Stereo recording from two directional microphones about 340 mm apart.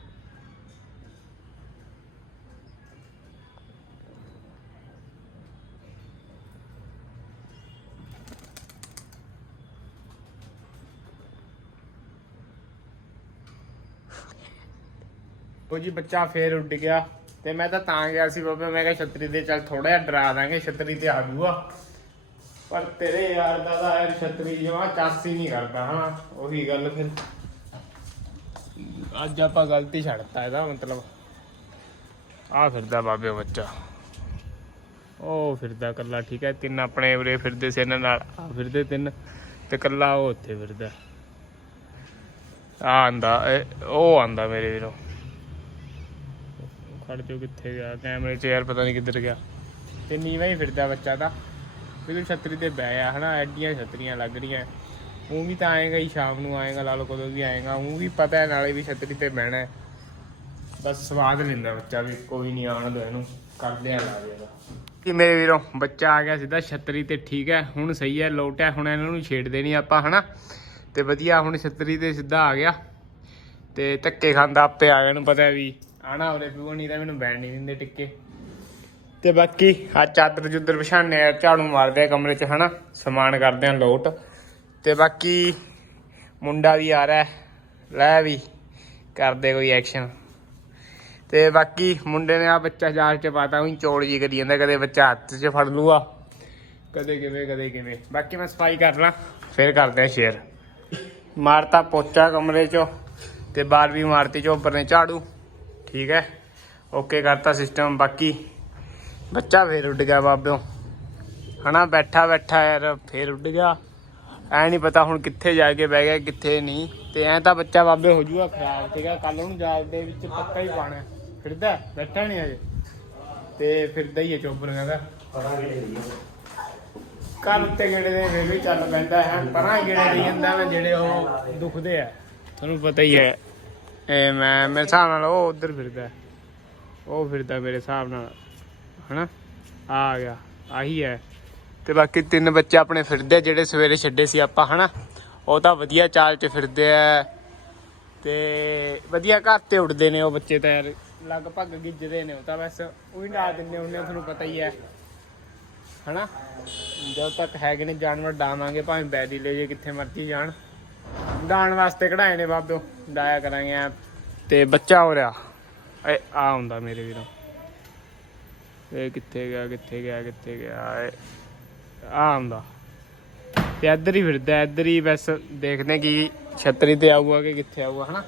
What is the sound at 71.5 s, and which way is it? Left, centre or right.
A man's voice, centre.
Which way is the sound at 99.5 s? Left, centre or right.
Centre.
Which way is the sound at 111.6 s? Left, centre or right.
Centre.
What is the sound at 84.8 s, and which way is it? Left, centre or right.
Speech, centre.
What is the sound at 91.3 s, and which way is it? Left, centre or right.
Speech, centre.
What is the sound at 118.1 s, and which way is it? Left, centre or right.
Speech, left.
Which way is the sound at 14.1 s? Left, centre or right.
Centre.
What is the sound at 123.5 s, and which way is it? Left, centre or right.
Speech, centre.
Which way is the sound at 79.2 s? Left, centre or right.
Left.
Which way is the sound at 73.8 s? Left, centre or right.
Centre.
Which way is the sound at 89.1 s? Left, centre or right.
Centre.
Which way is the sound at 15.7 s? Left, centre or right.
Centre.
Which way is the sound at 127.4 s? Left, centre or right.
Centre.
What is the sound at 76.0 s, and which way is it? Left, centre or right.
Speech, centre.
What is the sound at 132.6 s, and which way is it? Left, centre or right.
Speech, left.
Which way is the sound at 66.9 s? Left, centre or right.
Centre.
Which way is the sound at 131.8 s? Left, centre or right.
Centre.